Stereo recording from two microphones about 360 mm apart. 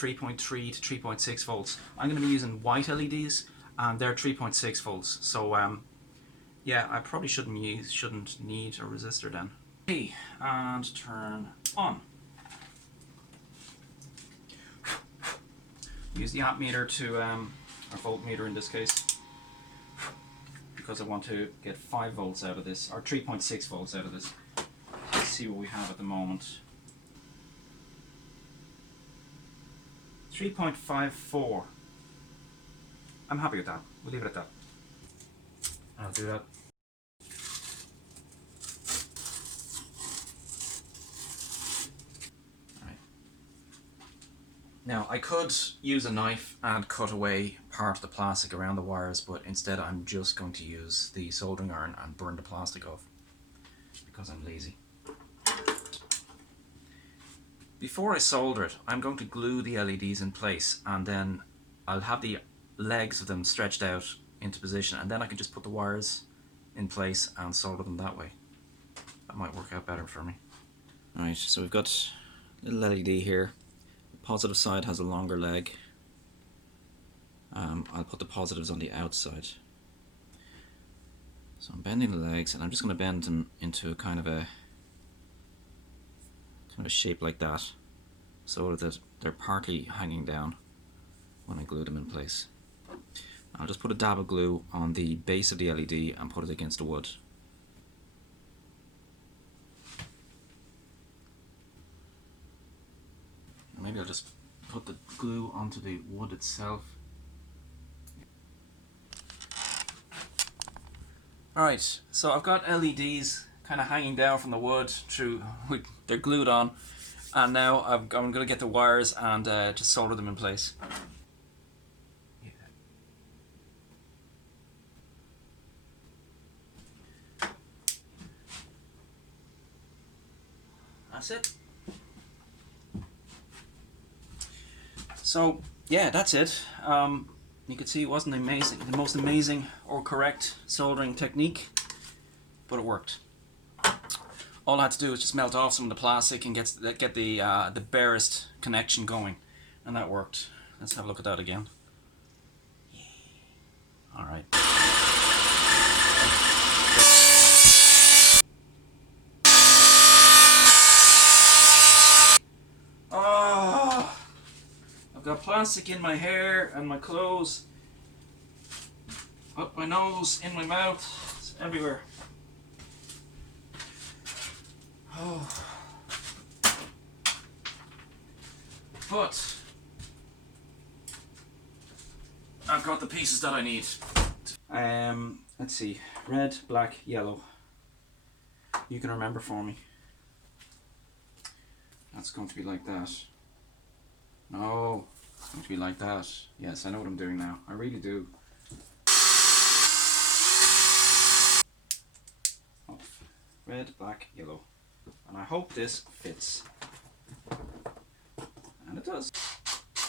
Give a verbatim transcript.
three point three to three point six volts. I'm going to be using white L E Ds, and they're three point six volts. So um, yeah, I probably shouldn't use, shouldn't need a resistor then. Okay, and turn on. Use the amp meter to, um, or voltmeter in this case, because I want to get five volts out of this, or three point six volts out of this. Let's see what we have at the moment. three point five four. I'm happy with that. We'll leave it at that. I'll do that. Alright. Now I could use a knife and cut away part of the plastic around the wires, but instead I'm just going to use the soldering iron and burn the plastic off because I'm lazy. Before I solder it, I'm going to glue the L E Ds in place, and then I'll have the legs of them stretched out into position, and then I can just put the wires in place and solder them that way. That might work out better for me. Alright, so we've got a little L E D here. The positive side has a longer leg. Um, I'll put the positives on the outside. So I'm bending the legs, and I'm just going to bend them into a kind of a kind of a shape like that, so that they're partly hanging down when I glue them in place. I'll just put a dab of glue on the base of the L E D and put it against the wood. Maybe I'll just put the glue onto the wood itself. Alright, so I've got L E Ds kind of hanging down from the wood through, they're glued on, and now I'm, I'm going to get the wires and uh, just solder them in place. Yeah. That's it. So yeah, that's it. Um, you can see it wasn't amazing, the most amazing or correct soldering technique, but it worked. All I had to do was just melt off some of the plastic and get get the uh, the barest connection going, and that worked. Let's have a look at that again. Yeah. All right. Oh, I've got plastic in my hair and my clothes, up my nose, in my mouth, it's everywhere. Oh. But I've got the pieces that I need. Um, let's see, red, black, yellow. You can remember for me. That's going to be like that. No, it's going to be like that. Yes, I know what I'm doing now. I really do. Off. Red, black, yellow. And I hope this fits. And it does.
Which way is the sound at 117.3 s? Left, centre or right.
Centre.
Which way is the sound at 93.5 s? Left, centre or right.
Centre.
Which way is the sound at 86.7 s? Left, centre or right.
Centre.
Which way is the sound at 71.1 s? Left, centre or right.
Centre.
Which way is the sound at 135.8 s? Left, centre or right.
Centre.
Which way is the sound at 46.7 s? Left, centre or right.
Centre.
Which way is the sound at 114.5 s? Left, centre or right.
Centre.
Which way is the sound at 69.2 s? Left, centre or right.
Centre.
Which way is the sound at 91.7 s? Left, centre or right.
Centre.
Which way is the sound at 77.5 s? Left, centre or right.
Centre.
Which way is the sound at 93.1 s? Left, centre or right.
Centre.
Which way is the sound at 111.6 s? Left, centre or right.
Centre.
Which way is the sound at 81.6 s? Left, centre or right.
Centre.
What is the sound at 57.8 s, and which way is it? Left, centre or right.
Speech, centre.